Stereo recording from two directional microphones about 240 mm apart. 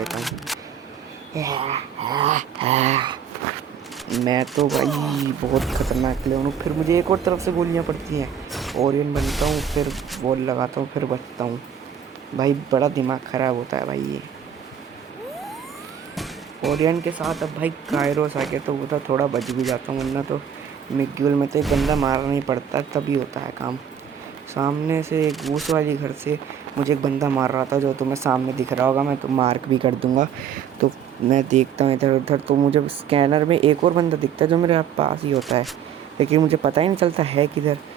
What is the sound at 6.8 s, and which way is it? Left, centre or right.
Speech, centre.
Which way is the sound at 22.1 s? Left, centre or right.
Centre.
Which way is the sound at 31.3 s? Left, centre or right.
Right.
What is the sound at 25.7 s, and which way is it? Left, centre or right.
Speech, centre.